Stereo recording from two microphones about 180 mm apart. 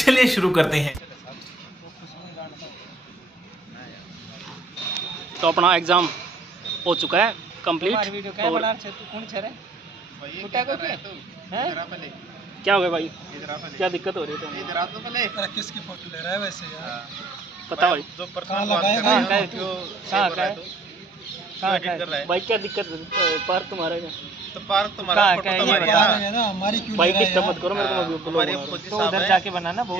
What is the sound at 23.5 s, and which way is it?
Speech, 25° right (ahead or behind).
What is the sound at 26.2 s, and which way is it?
A man's voice, 45° left (ahead or behind).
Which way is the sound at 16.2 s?
20° left (ahead or behind).